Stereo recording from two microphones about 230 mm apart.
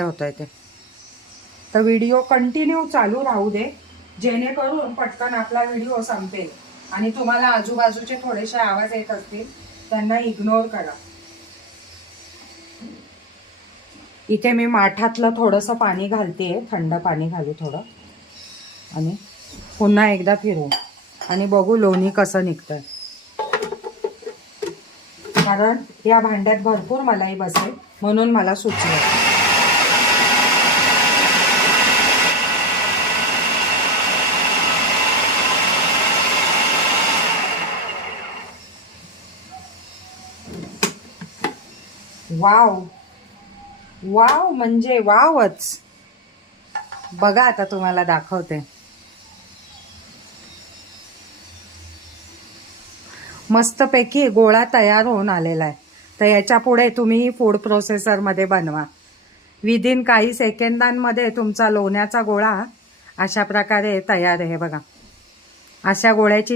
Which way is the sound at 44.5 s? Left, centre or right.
Left.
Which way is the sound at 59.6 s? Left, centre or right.
Centre.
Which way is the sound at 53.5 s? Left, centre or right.
Centre.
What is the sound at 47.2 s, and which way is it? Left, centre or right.
Speech, centre.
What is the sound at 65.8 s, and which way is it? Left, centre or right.
A woman's voice, centre.